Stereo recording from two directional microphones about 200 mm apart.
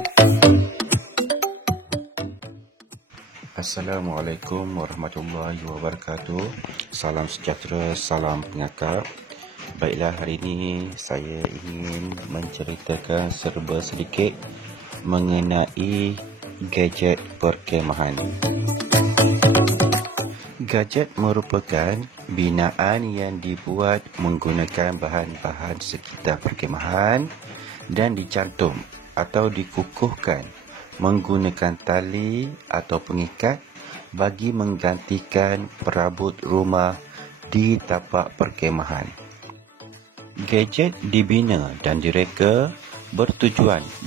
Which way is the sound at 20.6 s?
25° right (ahead or behind).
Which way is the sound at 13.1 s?
25° right (ahead or behind).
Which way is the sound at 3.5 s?
20° right (ahead or behind).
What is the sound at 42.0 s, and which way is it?
Speech, 35° right (ahead or behind).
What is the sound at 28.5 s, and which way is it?
Speech, 30° right (ahead or behind).